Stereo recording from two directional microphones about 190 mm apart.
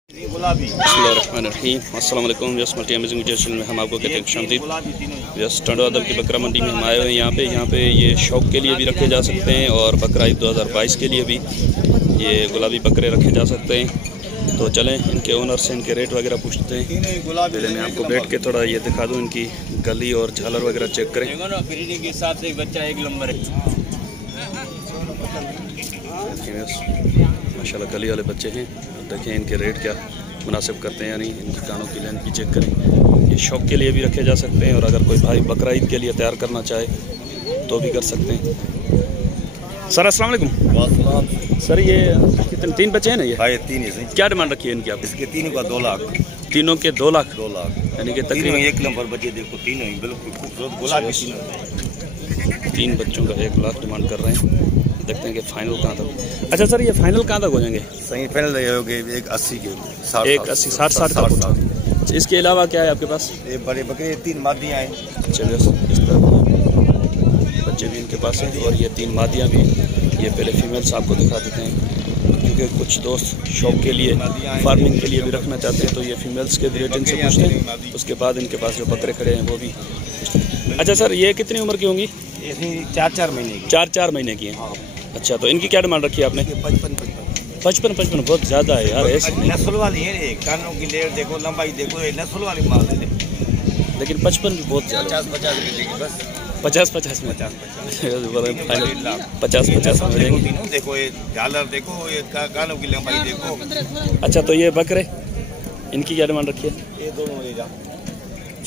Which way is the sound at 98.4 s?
5° left (ahead or behind).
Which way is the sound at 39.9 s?
10° right (ahead or behind).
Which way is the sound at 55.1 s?
Centre (ahead or behind).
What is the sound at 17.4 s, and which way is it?
Speech, 5° left (ahead or behind).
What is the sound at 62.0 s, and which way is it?
Speech, 20° left (ahead or behind).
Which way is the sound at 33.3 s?
Centre (ahead or behind).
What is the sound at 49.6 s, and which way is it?
Speech, 60° right (ahead or behind).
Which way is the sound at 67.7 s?
5° right (ahead or behind).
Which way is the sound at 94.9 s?
20° right (ahead or behind).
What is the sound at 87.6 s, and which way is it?
Speech, 5° left (ahead or behind).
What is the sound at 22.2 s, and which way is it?
Speech, 35° right (ahead or behind).